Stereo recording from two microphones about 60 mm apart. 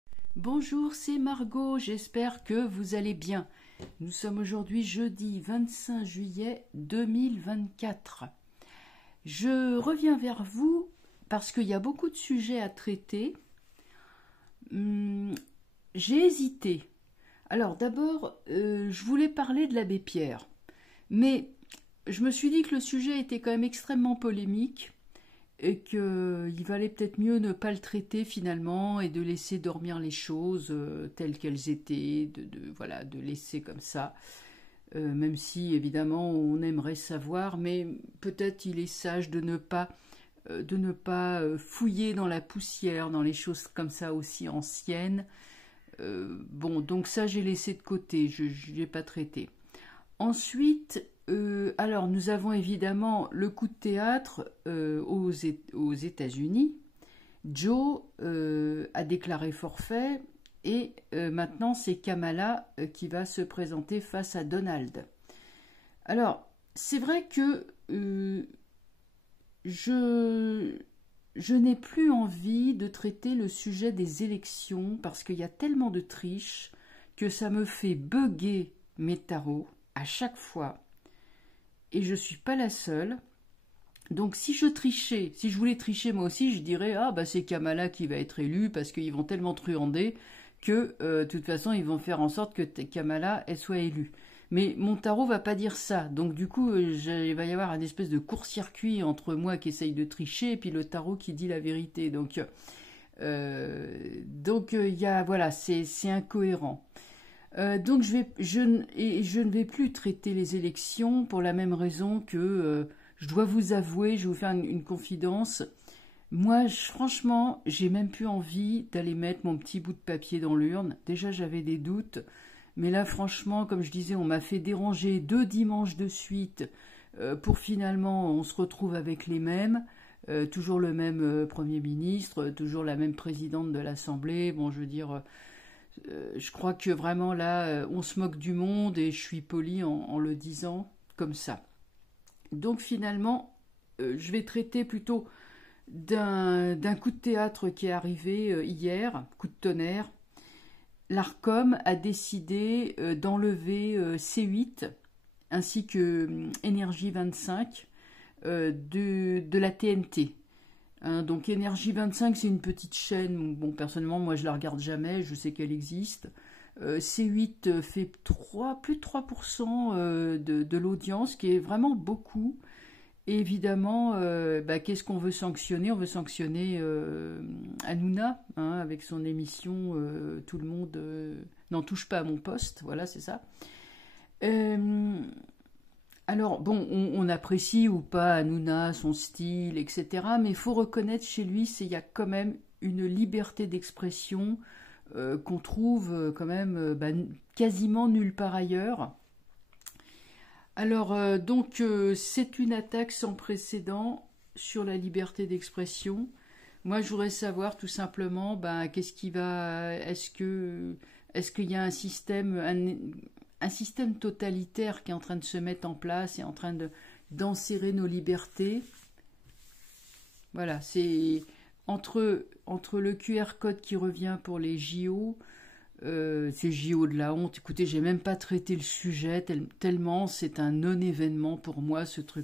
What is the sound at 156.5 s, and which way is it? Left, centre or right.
Speech, left.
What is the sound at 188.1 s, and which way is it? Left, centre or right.
Speech, left.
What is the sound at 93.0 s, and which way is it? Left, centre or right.
Speech, left.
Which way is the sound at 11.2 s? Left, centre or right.
Left.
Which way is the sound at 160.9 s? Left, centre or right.
Left.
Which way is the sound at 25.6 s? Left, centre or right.
Left.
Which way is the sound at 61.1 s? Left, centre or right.
Left.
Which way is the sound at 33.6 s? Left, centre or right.
Left.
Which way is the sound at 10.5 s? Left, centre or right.
Left.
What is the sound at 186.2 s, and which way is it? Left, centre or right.
Speech, left.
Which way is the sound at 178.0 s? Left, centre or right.
Left.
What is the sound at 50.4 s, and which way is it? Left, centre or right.
Speech, left.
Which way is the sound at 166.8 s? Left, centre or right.
Left.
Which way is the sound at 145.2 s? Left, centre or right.
Left.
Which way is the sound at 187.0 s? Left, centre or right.
Left.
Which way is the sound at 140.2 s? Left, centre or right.
Left.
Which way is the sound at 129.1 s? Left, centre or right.
Left.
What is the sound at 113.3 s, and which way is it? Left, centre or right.
Speech, left.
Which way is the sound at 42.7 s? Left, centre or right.
Left.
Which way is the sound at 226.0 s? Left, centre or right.
Left.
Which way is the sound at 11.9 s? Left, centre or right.
Left.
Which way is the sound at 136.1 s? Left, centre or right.
Left.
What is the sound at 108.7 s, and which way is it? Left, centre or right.
Speech, left.